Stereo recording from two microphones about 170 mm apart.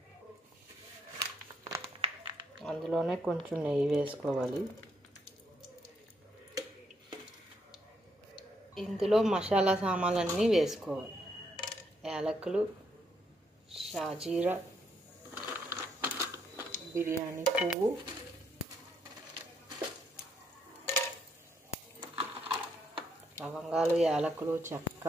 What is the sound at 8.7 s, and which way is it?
Speech, centre (ahead or behind).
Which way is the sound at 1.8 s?
30° right (ahead or behind).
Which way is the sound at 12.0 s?
5° right (ahead or behind).